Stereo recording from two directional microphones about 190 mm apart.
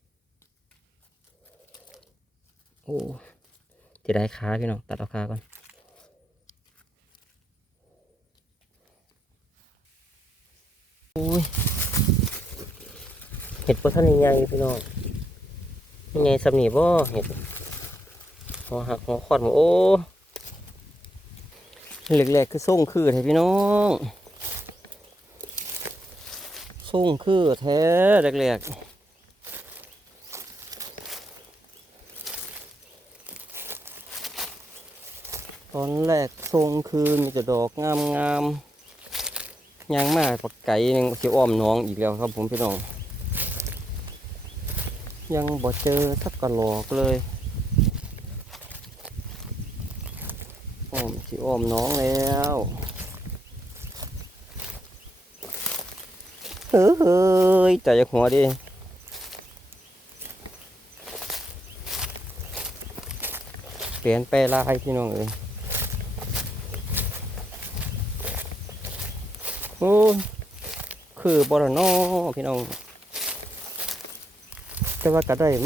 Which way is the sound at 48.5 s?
Centre (ahead or behind).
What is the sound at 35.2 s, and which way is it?
Speech, 15° right (ahead or behind).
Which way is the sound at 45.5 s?
15° right (ahead or behind).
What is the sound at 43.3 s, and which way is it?
Walk, 10° right (ahead or behind).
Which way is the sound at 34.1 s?
Centre (ahead or behind).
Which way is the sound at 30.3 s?
15° right (ahead or behind).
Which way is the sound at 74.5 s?
10° right (ahead or behind).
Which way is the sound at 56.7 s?
15° right (ahead or behind).